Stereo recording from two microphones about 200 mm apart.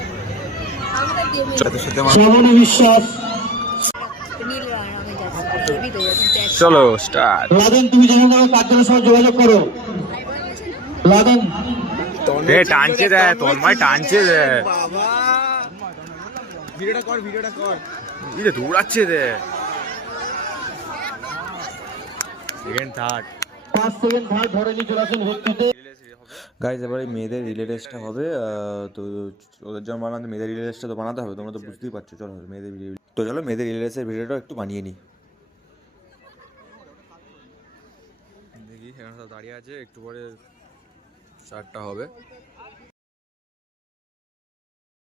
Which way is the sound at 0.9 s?
20° left (ahead or behind).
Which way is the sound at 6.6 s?
5° left (ahead or behind).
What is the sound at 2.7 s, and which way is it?
A man's voice, 45° left (ahead or behind).